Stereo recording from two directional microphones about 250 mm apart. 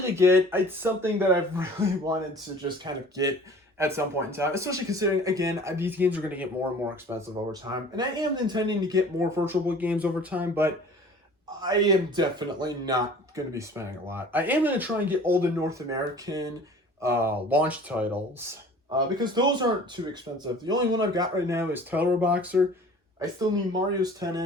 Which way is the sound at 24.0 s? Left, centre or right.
Centre.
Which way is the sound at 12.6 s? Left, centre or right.
Centre.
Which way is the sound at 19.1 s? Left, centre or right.
Centre.